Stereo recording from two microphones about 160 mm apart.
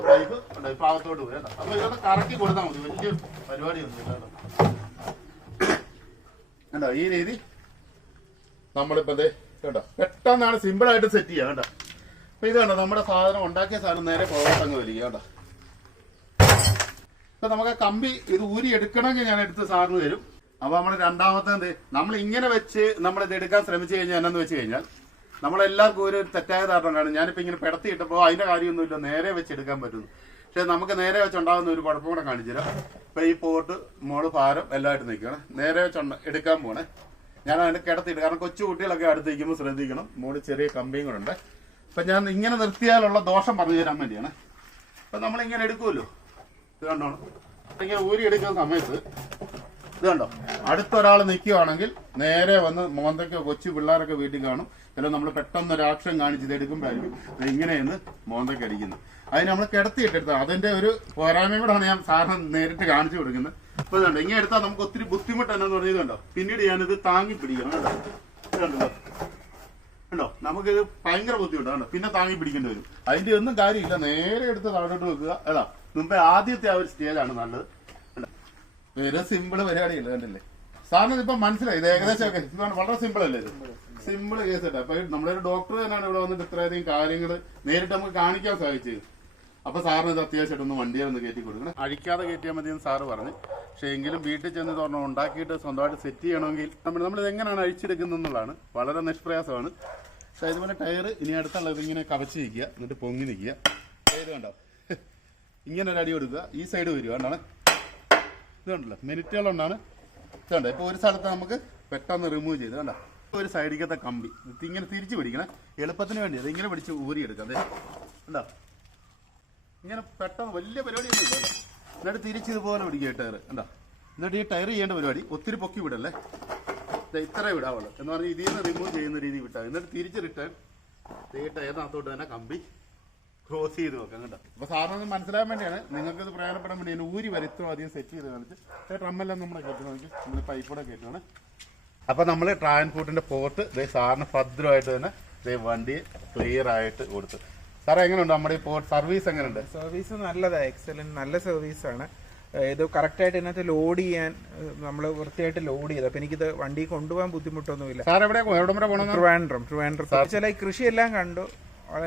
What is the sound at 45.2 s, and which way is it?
Speech, 5° left (ahead or behind).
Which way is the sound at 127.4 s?
10° right (ahead or behind).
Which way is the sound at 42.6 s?
Centre (ahead or behind).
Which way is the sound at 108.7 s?
55° right (ahead or behind).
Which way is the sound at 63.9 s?
5° left (ahead or behind).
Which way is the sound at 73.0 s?
30° left (ahead or behind).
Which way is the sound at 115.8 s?
25° right (ahead or behind).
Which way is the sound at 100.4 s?
25° right (ahead or behind).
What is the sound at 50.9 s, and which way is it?
Speech, 20° left (ahead or behind).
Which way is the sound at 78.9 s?
30° left (ahead or behind).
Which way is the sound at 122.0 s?
20° right (ahead or behind).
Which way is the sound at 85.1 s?
25° left (ahead or behind).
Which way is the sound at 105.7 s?
40° right (ahead or behind).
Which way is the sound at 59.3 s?
25° left (ahead or behind).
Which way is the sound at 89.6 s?
25° left (ahead or behind).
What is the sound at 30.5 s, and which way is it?
Speech, 5° left (ahead or behind).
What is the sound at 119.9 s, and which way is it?
A man's voice, 15° right (ahead or behind).